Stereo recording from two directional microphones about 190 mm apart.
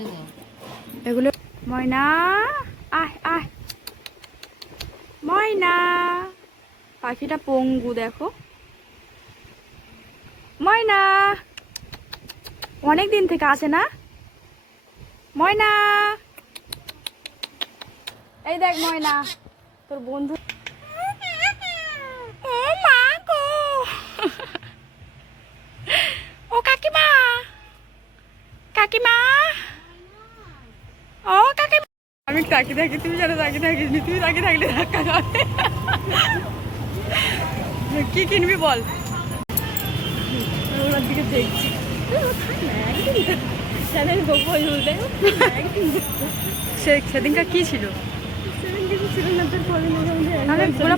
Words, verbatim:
এগুলো ময়না আয় আয় ময়না পাখিটা পঙ্গু দেখো ময়না অনেক দিন থেকে আসে না ময়না এই দেখ ময়না তোর বন্ধু ও মা গো ও কাকিমা কাকিমা ও কাকিমা আমি তাকিয়ে থাকি তুমি জানো তাকিয়ে থাকিস নি তুমি তাকিয়ে থাকলে ধাক্কা খাবে কি কিনবি বল ওনার দিকে দেখছি সেদিনকার কি ছিল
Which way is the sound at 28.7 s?
5° left (ahead or behind).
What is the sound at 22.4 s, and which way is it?
Wail, centre (ahead or behind).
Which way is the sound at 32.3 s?
10° left (ahead or behind).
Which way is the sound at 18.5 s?
20° right (ahead or behind).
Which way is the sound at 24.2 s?
10° right (ahead or behind).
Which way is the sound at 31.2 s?
5° left (ahead or behind).